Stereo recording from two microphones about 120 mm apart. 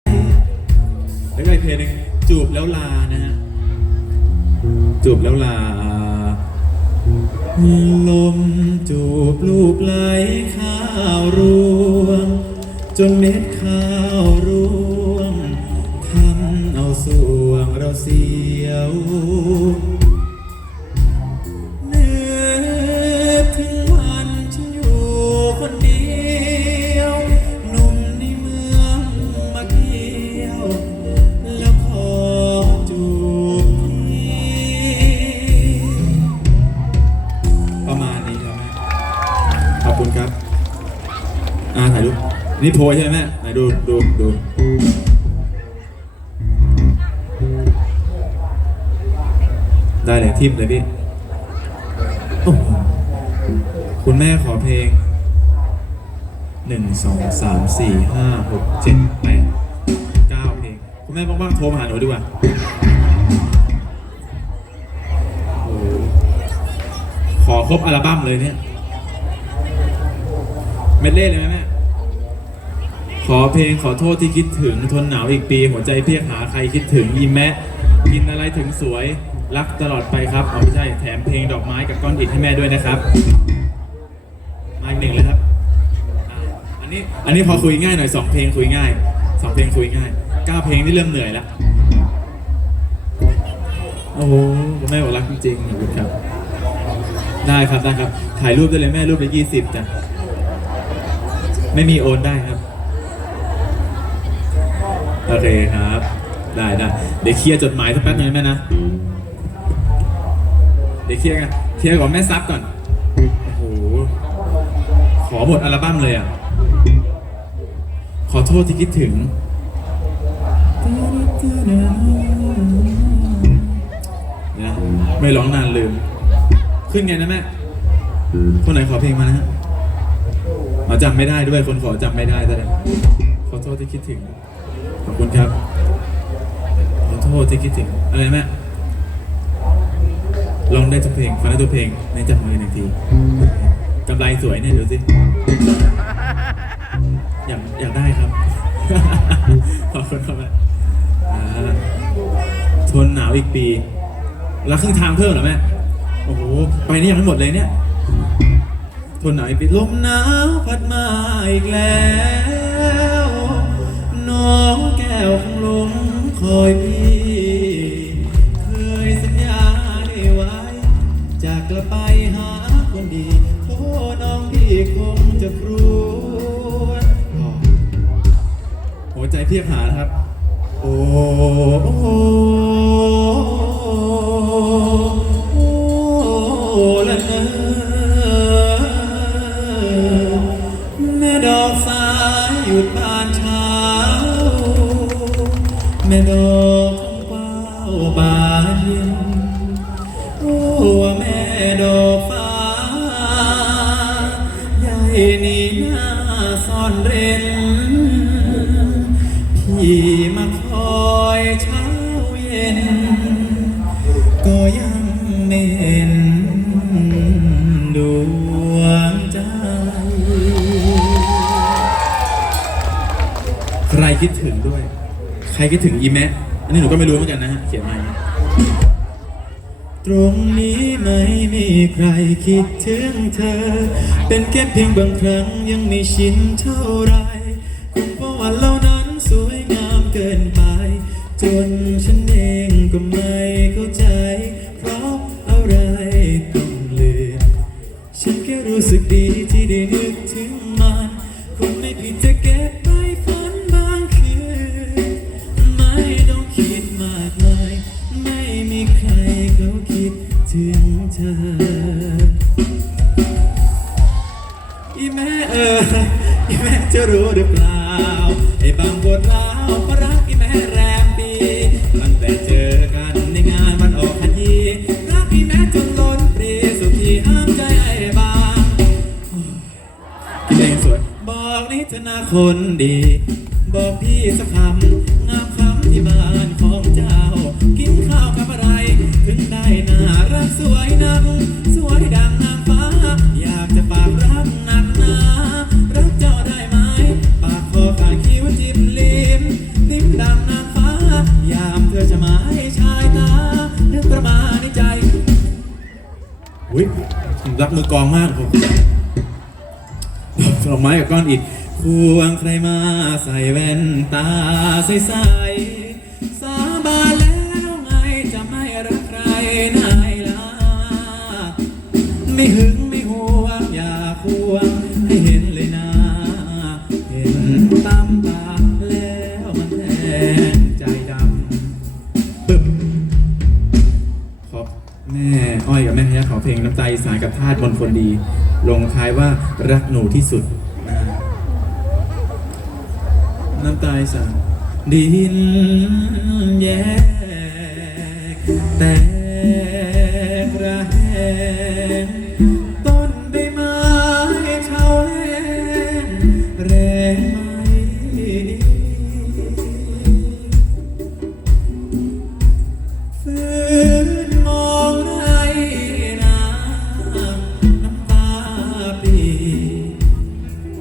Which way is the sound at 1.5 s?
20° left (ahead or behind).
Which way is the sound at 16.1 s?
20° left (ahead or behind).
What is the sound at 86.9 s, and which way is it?
A man's voice, 25° left (ahead or behind).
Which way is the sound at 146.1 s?
10° left (ahead or behind).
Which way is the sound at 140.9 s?
20° left (ahead or behind).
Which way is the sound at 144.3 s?
25° left (ahead or behind).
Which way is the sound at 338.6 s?
15° left (ahead or behind).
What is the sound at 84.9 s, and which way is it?
A man's voice, 25° left (ahead or behind).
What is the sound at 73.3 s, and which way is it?
A man's voice, 20° left (ahead or behind).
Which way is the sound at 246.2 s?
15° left (ahead or behind).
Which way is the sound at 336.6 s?
20° left (ahead or behind).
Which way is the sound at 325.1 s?
20° left (ahead or behind).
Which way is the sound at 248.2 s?
15° left (ahead or behind).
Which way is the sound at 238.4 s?
15° left (ahead or behind).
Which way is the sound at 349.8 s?
25° left (ahead or behind).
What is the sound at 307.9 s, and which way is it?
Music, 20° left (ahead or behind).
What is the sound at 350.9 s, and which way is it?
Music, 25° left (ahead or behind).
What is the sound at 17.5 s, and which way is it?
Mantra, 15° left (ahead or behind).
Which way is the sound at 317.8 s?
20° left (ahead or behind).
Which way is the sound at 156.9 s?
20° left (ahead or behind).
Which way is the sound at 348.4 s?
25° left (ahead or behind).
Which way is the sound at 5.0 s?
15° left (ahead or behind).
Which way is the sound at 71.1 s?
20° left (ahead or behind).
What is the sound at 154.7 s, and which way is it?
Mantra, 25° left (ahead or behind).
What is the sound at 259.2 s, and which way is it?
Music, 15° left (ahead or behind).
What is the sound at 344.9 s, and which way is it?
Mantra, 25° left (ahead or behind).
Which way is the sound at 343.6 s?
25° left (ahead or behind).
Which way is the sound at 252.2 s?
15° left (ahead or behind).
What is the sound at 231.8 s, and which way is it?
Music, 15° left (ahead or behind).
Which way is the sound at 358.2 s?
20° left (ahead or behind).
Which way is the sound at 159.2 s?
25° left (ahead or behind).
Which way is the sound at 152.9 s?
25° left (ahead or behind).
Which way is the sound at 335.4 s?
20° left (ahead or behind).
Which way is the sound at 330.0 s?
25° left (ahead or behind).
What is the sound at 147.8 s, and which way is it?
Mantra, 25° left (ahead or behind).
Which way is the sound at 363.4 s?
25° left (ahead or behind).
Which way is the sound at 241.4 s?
15° left (ahead or behind).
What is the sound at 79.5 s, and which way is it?
A man's voice, 20° left (ahead or behind).